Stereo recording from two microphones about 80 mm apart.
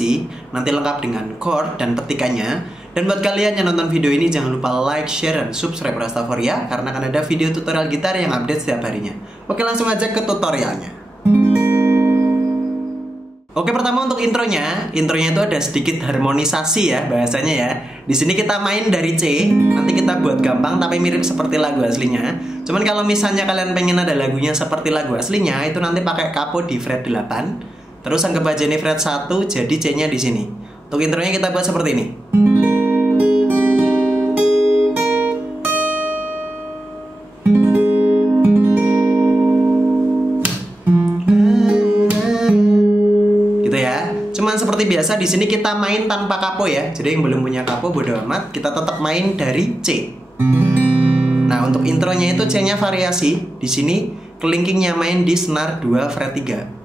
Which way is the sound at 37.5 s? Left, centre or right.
Right.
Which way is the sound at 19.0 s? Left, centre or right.
Centre.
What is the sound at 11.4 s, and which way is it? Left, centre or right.
Music, right.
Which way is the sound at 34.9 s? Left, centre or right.
Right.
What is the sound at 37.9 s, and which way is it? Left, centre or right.
Music, right.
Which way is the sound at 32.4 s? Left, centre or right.
Right.